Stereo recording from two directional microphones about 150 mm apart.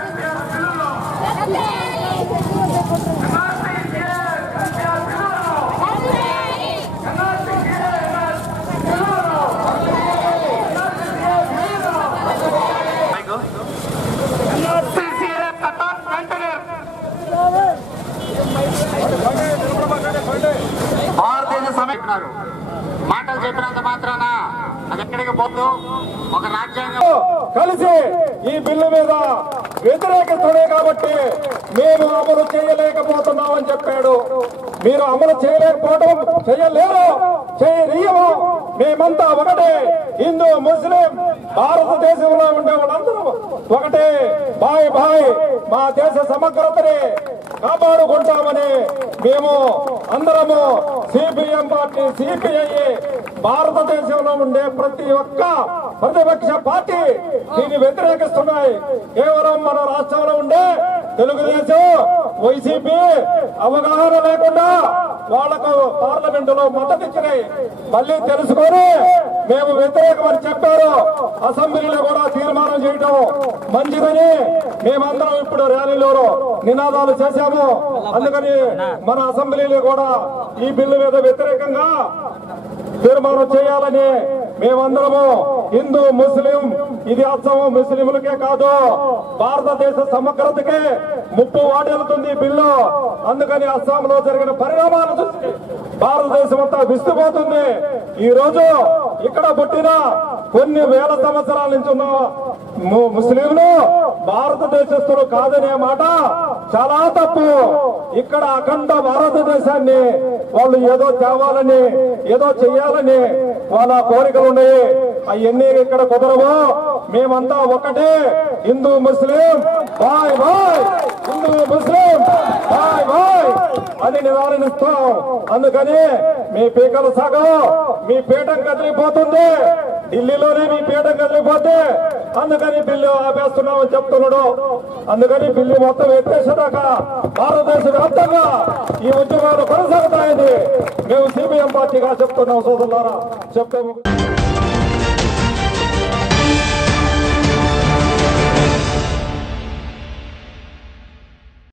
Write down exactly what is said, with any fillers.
మాటలు చెప్పినంత మాత్రాన అది ఎక్కడికి పోదు. ఒక రాజ్యాంగం కలిసి ఈ బిల్లు మీద వ్యతిరేకిస్తున్నాయి కాబట్టి మేము అమలు చేయలేకపోతున్నామని చెప్పాడు. మీరు అమలు చేయలేకపోవడం చేయలేరు, చేయము. మేమంతా ఒకటే, హిందూ ముస్లిం భారతదేశంలో ఉండే వాళ్ళందరూ ఒకటే. బాయ్ బాయ్ మా దేశ సమగ్రతని కాపాడుకుంటామని మేము అందరము సిపిఎం పార్టీ, సిపిఐ, భారతదేశంలో ఉండే ప్రతి ఒక్క ప్రతిపక్ష పార్టీ దీన్ని వ్యతిరేకిస్తున్నాయి. కేవలం మన రాష్ట్రంలో ఉండే తెలుగుదేశం, వైసీపీ అవగాహన లేకుండా వాళ్లకు పార్లమెంట్ లో మద్దతు ఇచ్చినాయి. మళ్లీ తెలుసుకొని మేము వ్యతిరేకమని చెప్పారు. అసెంబ్లీలో కూడా తీర్మానం చేయటం మంచిదని మేమందరం ఇప్పుడు ర్యాలీలో నినాదాలు చేశాము. అందుకని మన అసెంబ్లీలో కూడా ఈ బిల్లు మీద వ్యతిరేకంగా తీర్మానం చేయాలని మేమందరము హిందూ ముస్లిం, ఇది అసలు ముస్లింలకే కాదు భారతదేశ సమగ్రతకే ముప్పు వాటిల్లుతుంది బిల్లు. అందుకని అస్సాంలో జరిగిన పరిణామాలు చూసి భారతదేశం అంతా విస్తుపోతుంది. ఈ రోజు ఇక్కడ పుట్టిన కొన్ని వేల సంవత్సరాల నుంచి ఉన్న ముస్లింలు భారతదేశస్తులు కాదనే మాట చాలా తప్పు. ఇక్కడ అఖండ భారతదేశాన్ని వాళ్ళు ఏదో తేవాలని, ఏదో చెయ్యాలని వాళ్ళ కోరికలు ఉన్నాయి. అవన్నీ ఇక్కడ కుదరవు. మేమంతా ఒకటే, హిందూ ముస్లిం బాయ్ బాయ్, హిందూ ముస్లిం బాయ్ బాయ్ అని నివారణిస్తాం. అందుకని మీ పీకల సగం మీ పీఠం కదిలిపోతుంది, ఢిల్లీలోనే మీ పీఠం కదిలిపోతే అందుకని బిల్లు ఆపేస్తున్నామని చెప్తున్నాడు. అందుకని బిల్లు మొత్తం ఎత్తేసేదాకా భారతదేశ వ్యాప్తంగా ఈ ఉద్యమాలు కొనసాగుతాయని మేము సిపిఎం పార్టీగా చెప్తున్నాం. సోదరులారా చెప్తాము.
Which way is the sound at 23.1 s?
Centre (ahead or behind).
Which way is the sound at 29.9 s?
15° right (ahead or behind).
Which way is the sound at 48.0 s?
10° right (ahead or behind).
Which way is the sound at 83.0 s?
10° right (ahead or behind).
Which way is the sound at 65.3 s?
10° right (ahead or behind).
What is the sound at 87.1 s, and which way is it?
A man's voice, 10° right (ahead or behind).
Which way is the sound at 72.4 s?
10° right (ahead or behind).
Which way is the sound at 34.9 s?
10° right (ahead or behind).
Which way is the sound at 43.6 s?
10° right (ahead or behind).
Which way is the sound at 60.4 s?
10° right (ahead or behind).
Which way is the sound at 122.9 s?
5° right (ahead or behind).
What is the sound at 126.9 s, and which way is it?
A man's voice, 10° right (ahead or behind).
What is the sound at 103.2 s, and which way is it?
A man's voice, 10° right (ahead or behind).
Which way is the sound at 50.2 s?
10° right (ahead or behind).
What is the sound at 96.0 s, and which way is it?
A man's voice, 10° right (ahead or behind).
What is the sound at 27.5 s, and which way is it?
A man's voice, 10° right (ahead or behind).